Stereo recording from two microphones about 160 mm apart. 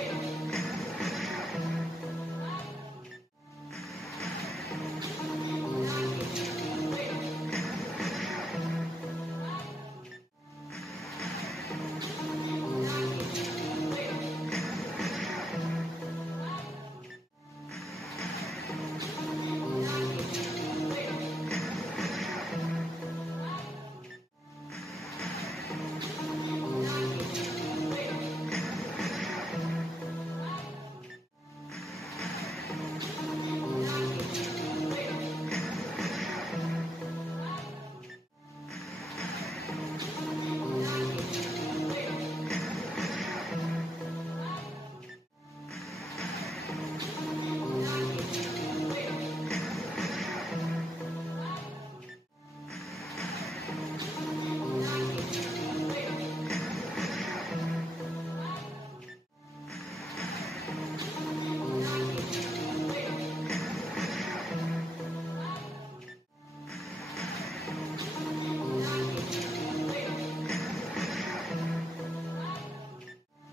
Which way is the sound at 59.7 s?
Centre (ahead or behind).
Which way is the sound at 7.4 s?
Centre (ahead or behind).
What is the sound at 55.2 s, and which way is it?
Music, centre (ahead or behind).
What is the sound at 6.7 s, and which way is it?
Music, 20° left (ahead or behind).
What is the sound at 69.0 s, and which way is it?
Music, centre (ahead or behind).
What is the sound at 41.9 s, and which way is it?
Music, centre (ahead or behind).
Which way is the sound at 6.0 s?
Centre (ahead or behind).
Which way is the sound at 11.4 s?
Centre (ahead or behind).